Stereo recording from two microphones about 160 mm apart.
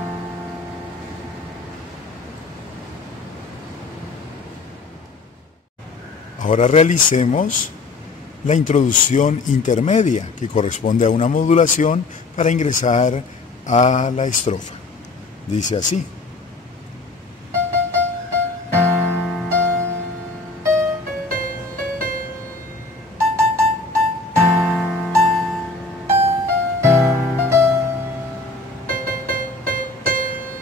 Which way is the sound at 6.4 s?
45° left (ahead or behind).